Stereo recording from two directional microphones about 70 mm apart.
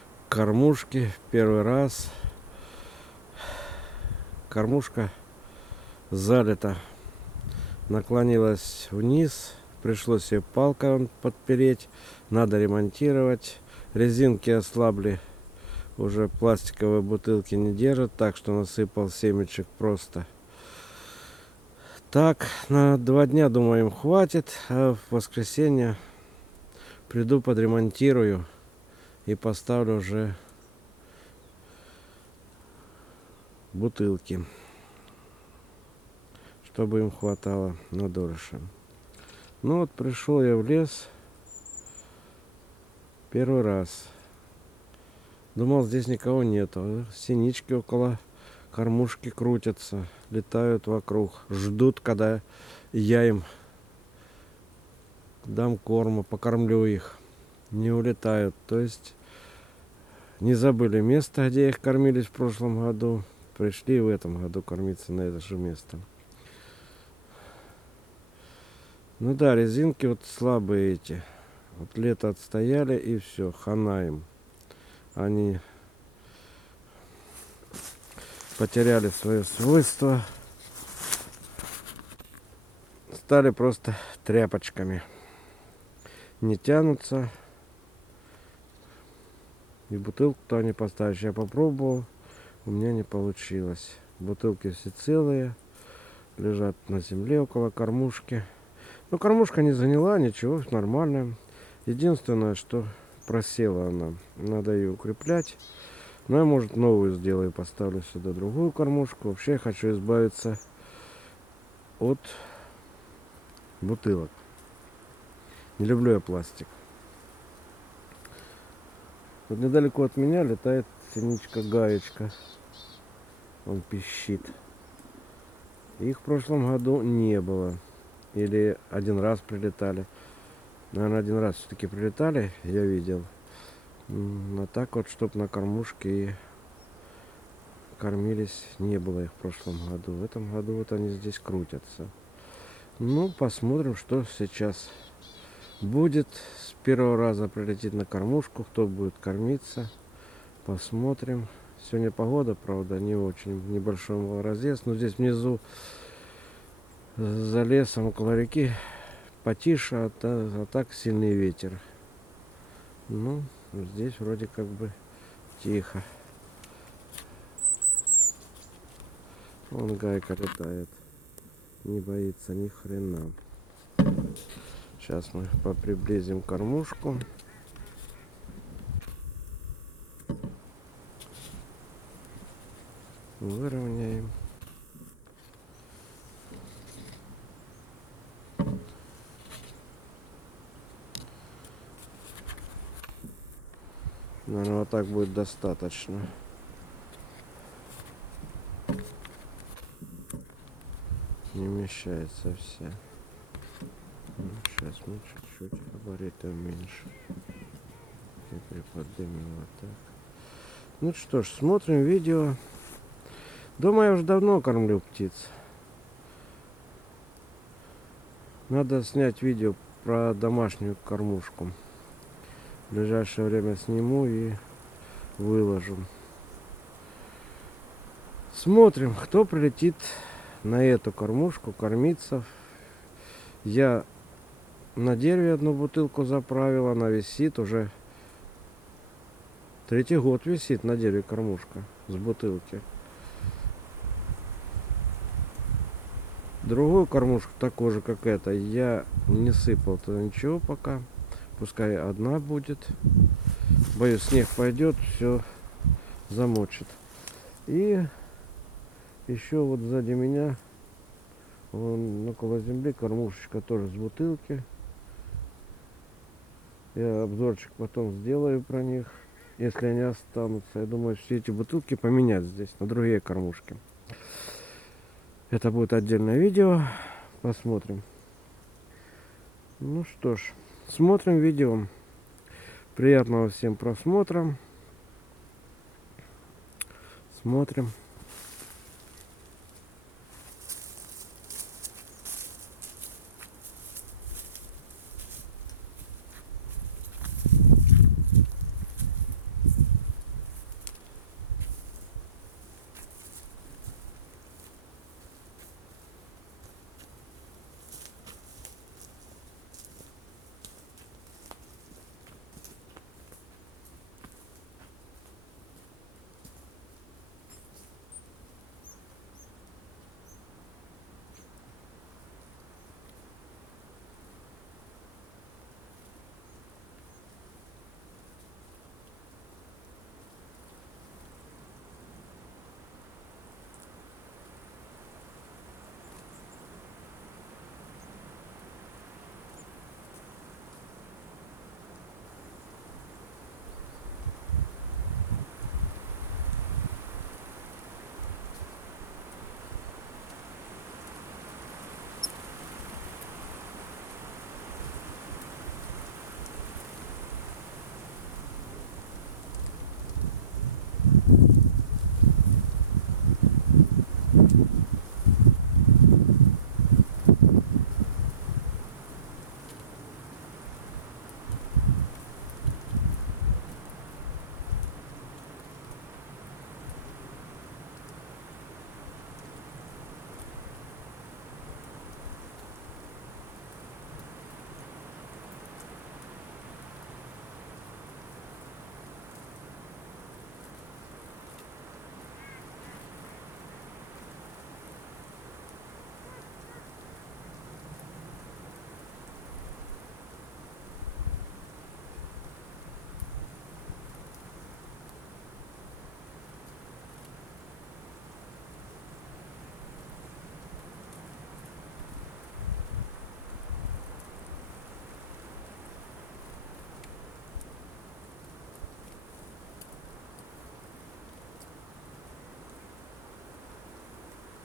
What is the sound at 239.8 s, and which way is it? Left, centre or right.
Speech, centre.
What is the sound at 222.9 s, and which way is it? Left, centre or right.
Speech, centre.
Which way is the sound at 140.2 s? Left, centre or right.
Centre.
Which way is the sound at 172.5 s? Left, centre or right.
Centre.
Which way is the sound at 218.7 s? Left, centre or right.
Centre.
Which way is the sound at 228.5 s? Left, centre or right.
Centre.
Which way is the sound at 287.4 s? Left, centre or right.
Left.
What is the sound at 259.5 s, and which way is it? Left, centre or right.
Speech, centre.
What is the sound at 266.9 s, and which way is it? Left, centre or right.
Speech, centre.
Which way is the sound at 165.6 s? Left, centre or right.
Centre.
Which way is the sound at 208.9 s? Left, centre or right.
Centre.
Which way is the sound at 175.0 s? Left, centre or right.
Centre.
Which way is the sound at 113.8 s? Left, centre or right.
Centre.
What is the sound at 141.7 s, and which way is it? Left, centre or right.
Speech, centre.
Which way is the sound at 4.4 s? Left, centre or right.
Centre.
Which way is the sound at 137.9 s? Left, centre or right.
Centre.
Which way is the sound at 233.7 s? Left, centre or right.
Centre.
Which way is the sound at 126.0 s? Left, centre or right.
Left.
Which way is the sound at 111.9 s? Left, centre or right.
Centre.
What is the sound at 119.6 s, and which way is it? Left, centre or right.
Speech, left.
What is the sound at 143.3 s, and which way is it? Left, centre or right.
Speech, centre.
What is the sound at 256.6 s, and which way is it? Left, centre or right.
Speech, left.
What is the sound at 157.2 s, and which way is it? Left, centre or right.
Speech, left.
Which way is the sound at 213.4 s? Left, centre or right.
Centre.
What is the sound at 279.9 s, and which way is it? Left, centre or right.
Speech, centre.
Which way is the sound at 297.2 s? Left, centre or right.
Right.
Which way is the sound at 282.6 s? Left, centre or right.
Left.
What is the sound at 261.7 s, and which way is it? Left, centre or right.
Speech, centre.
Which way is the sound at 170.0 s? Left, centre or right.
Centre.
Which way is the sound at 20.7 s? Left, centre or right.
Centre.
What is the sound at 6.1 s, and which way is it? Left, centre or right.
Speech, centre.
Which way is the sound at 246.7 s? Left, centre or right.
Centre.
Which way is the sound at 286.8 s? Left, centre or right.
Left.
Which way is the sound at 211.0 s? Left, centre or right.
Centre.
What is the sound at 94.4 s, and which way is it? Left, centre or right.
Speech, centre.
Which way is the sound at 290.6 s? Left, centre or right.
Right.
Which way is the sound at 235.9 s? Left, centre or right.
Centre.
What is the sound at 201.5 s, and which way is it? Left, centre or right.
Speech, centre.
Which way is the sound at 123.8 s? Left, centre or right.
Left.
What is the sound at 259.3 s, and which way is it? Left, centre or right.
Speech, centre.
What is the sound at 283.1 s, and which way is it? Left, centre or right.
Speech, left.